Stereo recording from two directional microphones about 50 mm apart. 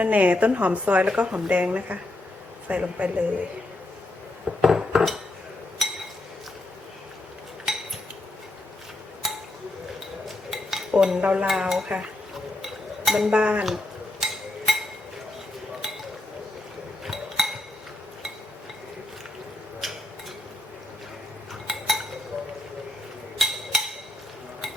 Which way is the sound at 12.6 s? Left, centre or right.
Centre.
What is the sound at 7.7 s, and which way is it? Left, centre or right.
Dishes, centre.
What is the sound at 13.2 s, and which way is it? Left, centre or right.
Dishes, right.